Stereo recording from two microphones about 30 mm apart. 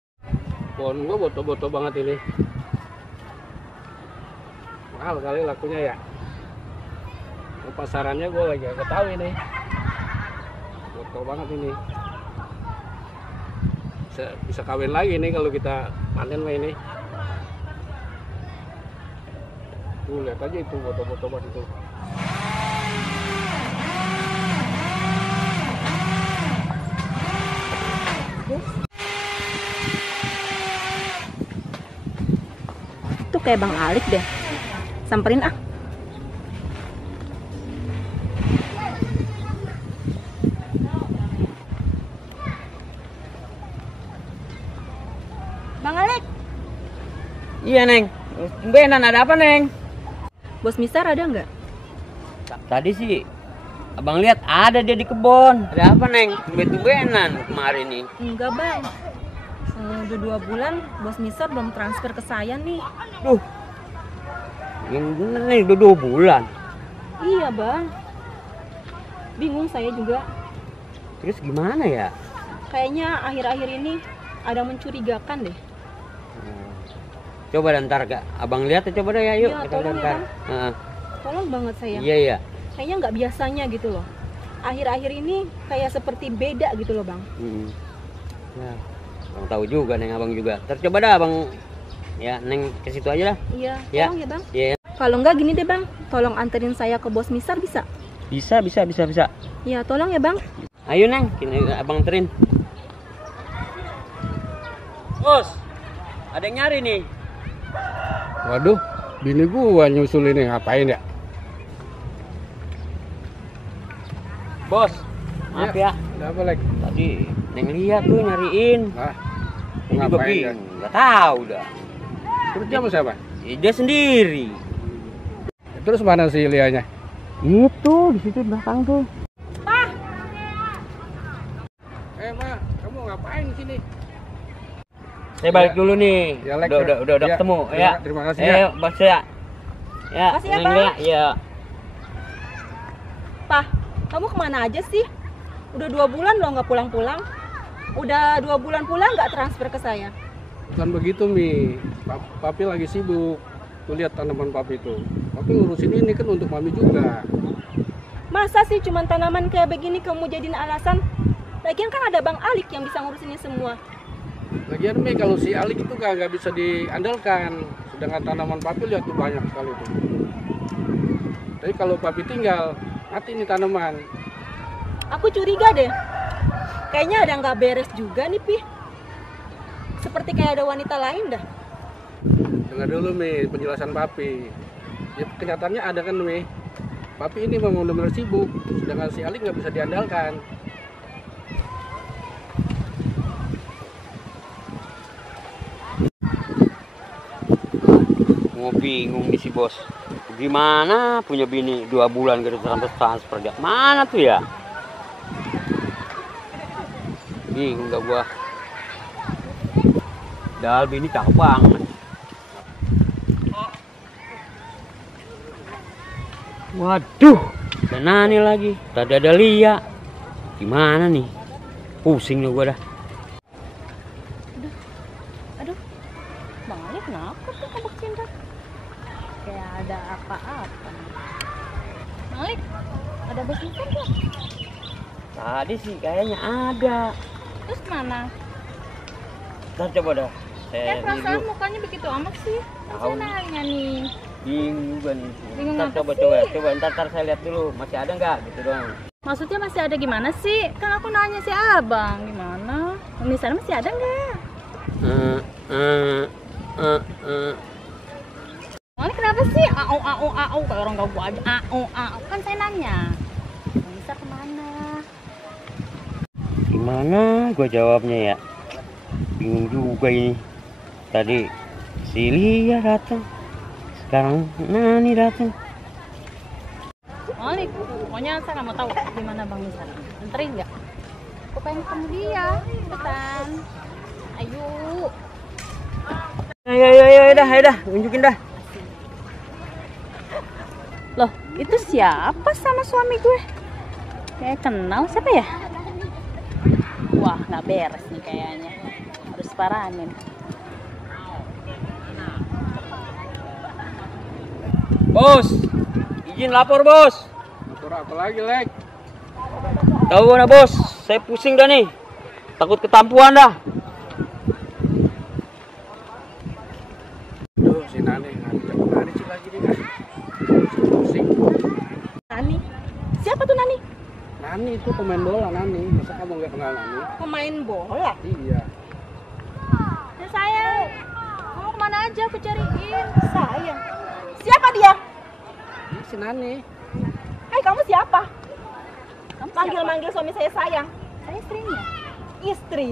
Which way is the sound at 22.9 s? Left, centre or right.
Centre.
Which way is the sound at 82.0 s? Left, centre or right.
Centre.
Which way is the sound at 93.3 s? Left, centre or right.
Centre.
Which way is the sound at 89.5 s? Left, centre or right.
Centre.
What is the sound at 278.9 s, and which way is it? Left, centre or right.
Speech, centre.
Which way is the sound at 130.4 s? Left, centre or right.
Right.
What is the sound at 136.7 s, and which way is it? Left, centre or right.
Speech, centre.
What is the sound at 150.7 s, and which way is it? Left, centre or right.
A man's voice, centre.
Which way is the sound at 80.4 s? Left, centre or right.
Centre.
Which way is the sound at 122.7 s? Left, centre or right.
Centre.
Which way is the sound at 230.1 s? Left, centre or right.
Centre.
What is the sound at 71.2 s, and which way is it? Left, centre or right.
Speech, centre.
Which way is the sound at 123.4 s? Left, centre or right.
Centre.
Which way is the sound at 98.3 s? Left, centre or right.
Left.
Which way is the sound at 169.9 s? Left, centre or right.
Left.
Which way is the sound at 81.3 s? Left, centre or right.
Centre.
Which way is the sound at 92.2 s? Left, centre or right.
Centre.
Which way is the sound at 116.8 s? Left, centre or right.
Centre.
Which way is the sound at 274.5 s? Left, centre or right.
Centre.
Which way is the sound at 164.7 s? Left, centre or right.
Centre.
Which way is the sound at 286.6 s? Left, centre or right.
Centre.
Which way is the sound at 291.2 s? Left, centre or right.
Centre.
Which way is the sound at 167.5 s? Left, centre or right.
Left.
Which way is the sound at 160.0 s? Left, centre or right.
Centre.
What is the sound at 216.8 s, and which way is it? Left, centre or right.
Speech, centre.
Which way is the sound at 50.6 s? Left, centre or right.
Centre.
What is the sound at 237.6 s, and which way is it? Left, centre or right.
A woman's voice, centre.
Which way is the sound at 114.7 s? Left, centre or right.
Centre.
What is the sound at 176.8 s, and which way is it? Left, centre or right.
A woman's voice, centre.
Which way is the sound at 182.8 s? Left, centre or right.
Left.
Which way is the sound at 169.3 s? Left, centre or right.
Left.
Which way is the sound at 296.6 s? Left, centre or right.
Left.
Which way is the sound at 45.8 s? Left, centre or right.
Right.